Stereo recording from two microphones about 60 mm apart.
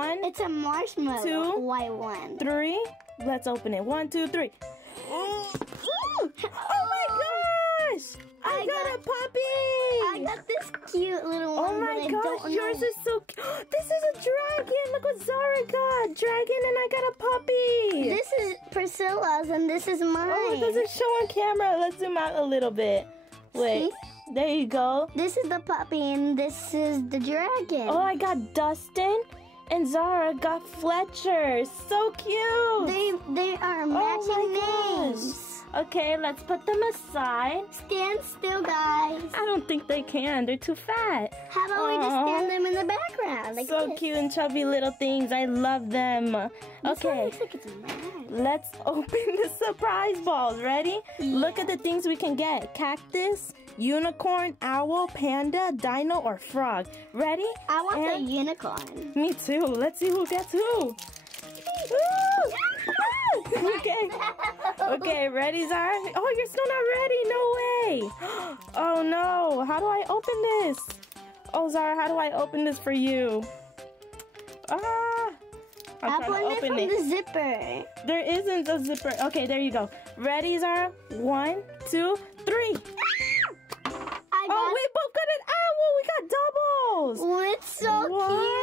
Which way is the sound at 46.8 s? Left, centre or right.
Left.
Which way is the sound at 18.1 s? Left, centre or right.
Right.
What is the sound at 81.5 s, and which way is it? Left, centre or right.
Speech, left.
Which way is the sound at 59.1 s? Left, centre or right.
Left.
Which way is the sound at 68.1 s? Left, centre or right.
Left.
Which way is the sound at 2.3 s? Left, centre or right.
Left.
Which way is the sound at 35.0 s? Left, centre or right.
Left.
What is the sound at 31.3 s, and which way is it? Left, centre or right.
A woman's voice, left.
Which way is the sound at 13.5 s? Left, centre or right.
Left.